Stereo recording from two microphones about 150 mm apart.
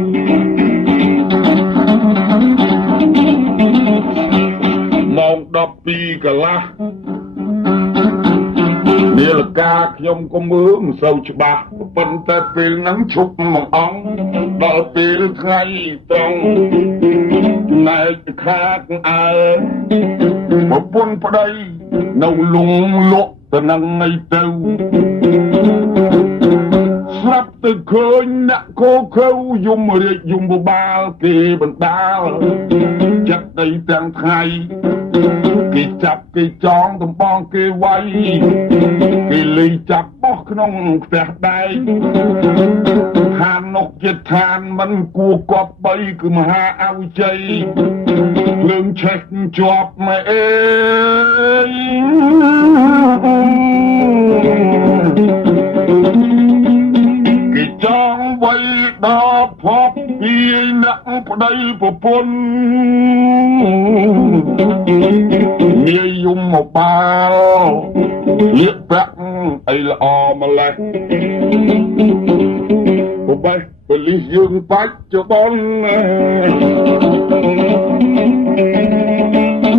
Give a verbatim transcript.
ម៉ោងដប់ពីរកន្លះនាឡិកាខ្ញុំក៏មើលមិនសូវច្បាស់ប៉ុន្តែពេលហ្នឹងឈប់មួយអង្គដល់ពេលថ្ងៃត្រង់ណែកខាតអើប្រពន្ធប្តីនៅលងលក់ទៅនឹងឯទៅស្រាប់ទៅឃើញអ្នកគោខៅយំរាជយំបបាលគេបណ្ដាលចាត់ដីទាំងថ្ងៃគេចាប់គេចងតំបងគេវាយគេលេងចាប់បោះក្នុងផ្ទះដែកឋាននោះជាឋានមិនគួរគប់បីគឺមហាអវិជ័យភ្លើងឆេះជាប់ម៉ែអើយគេចងໄວដល់ភពពីអ្នកប្តីប្រពន្ធនាយយំមកបាលលៀកប្រាក់អីល្អម្លេះបបេះប៉ូលីសយើងបាច់ចបន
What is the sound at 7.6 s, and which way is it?
Music, 30° right (ahead or behind).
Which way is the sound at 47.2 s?
35° right (ahead or behind).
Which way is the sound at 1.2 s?
35° right (ahead or behind).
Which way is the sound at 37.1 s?
40° right (ahead or behind).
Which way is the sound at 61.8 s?
55° right (ahead or behind).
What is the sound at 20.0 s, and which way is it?
Music, 50° right (ahead or behind).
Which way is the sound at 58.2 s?
30° right (ahead or behind).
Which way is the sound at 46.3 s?
65° right (ahead or behind).